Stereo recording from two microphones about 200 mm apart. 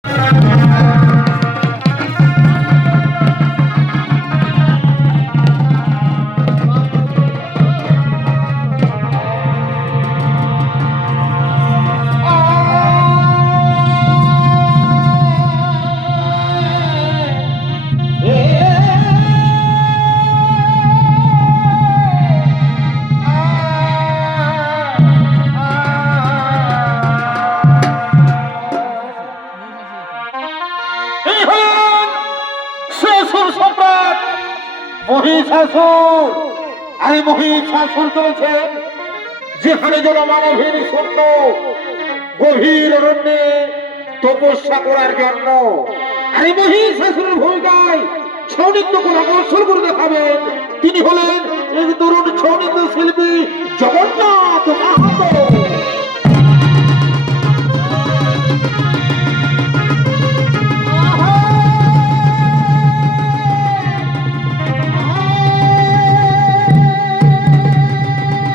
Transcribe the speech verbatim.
মহিষাসুর এই মহিষাসুর চলেছে যেখানে জনমানবের শূন্য গভীর অরণ্যে তপস্যা করার জন্য। এই মহিষাসুরের ভূমিকায় ছৌনৃত্য কোন আকর্ষণ করে দেখাবেন তিনি হলেন এক তরুণ ছৌনৃত্য শিল্পী জগন্নাথ মাহাতো।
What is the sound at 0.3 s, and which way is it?
Music, 15° left (ahead or behind).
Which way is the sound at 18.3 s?
35° right (ahead or behind).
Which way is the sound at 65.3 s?
35° right (ahead or behind).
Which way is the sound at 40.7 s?
30° right (ahead or behind).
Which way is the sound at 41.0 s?
50° right (ahead or behind).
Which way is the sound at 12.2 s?
25° right (ahead or behind).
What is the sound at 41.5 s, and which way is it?
Speech, 30° right (ahead or behind).